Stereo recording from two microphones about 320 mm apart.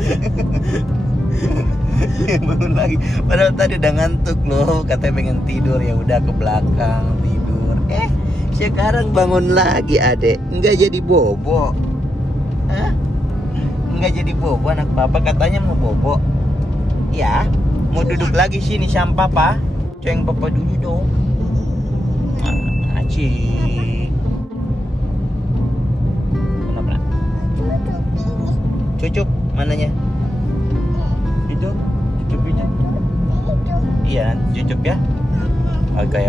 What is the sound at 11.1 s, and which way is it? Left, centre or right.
Speech, right.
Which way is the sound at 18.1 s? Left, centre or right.
Centre.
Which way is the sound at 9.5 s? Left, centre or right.
Right.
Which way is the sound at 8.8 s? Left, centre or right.
Centre.